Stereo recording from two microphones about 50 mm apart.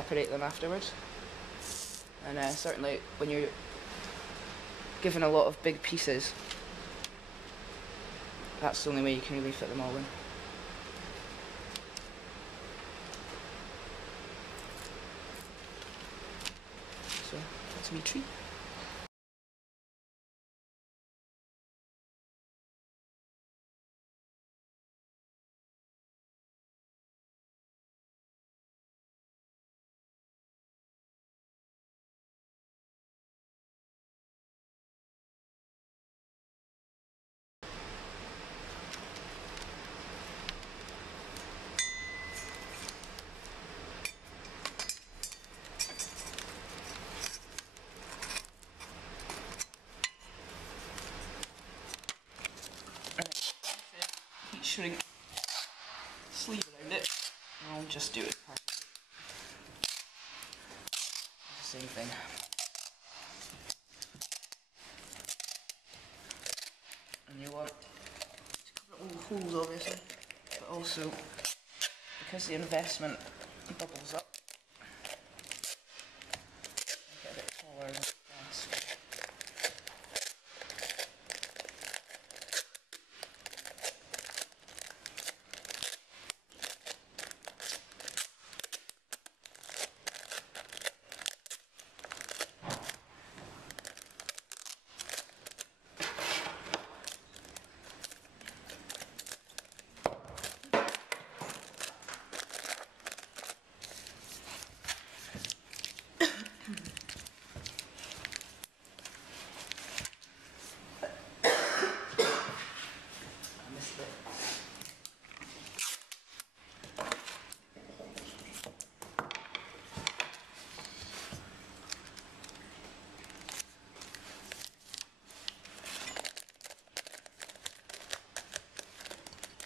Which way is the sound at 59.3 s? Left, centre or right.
Centre.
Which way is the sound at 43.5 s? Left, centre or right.
Centre.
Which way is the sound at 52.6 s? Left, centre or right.
Centre.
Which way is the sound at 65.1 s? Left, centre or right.
Centre.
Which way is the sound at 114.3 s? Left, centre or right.
Left.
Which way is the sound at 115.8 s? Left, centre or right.
Centre.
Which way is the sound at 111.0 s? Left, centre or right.
Left.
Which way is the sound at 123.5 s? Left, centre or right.
Centre.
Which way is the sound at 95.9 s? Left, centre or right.
Centre.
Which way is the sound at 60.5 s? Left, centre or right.
Centre.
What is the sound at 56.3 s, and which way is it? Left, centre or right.
Coin, centre.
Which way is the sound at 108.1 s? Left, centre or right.
Centre.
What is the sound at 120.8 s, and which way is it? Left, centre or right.
Music, centre.